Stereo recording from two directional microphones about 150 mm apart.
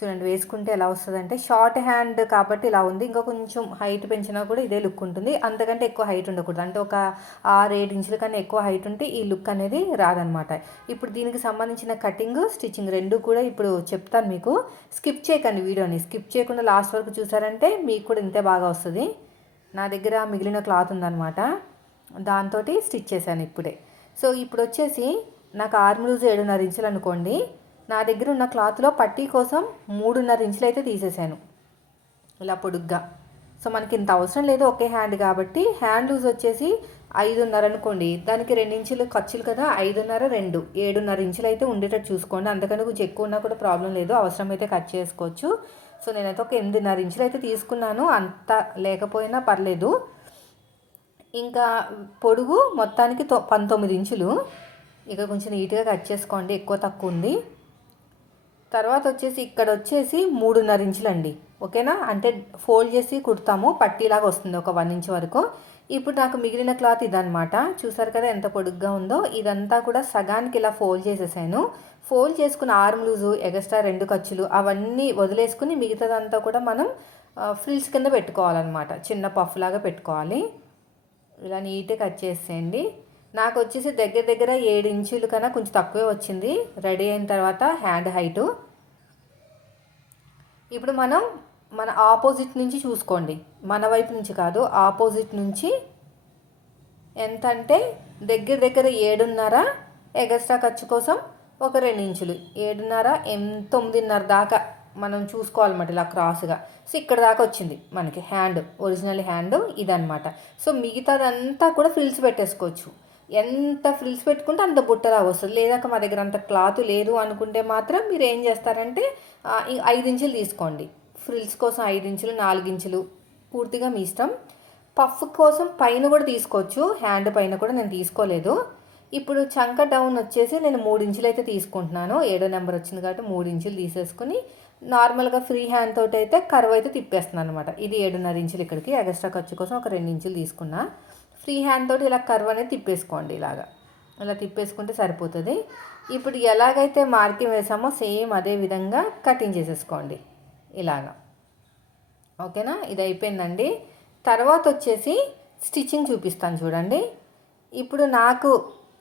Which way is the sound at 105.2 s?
15° right (ahead or behind).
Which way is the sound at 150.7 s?
30° left (ahead or behind).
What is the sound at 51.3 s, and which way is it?
A woman's voice, 15° left (ahead or behind).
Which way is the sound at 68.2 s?
20° left (ahead or behind).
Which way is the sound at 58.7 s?
20° left (ahead or behind).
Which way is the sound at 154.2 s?
30° left (ahead or behind).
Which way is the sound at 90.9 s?
25° left (ahead or behind).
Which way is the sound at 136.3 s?
20° left (ahead or behind).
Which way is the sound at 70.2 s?
25° left (ahead or behind).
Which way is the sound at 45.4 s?
15° left (ahead or behind).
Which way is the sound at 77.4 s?
25° left (ahead or behind).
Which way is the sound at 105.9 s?
30° left (ahead or behind).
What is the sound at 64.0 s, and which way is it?
A woman's voice, 25° left (ahead or behind).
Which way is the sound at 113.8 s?
25° left (ahead or behind).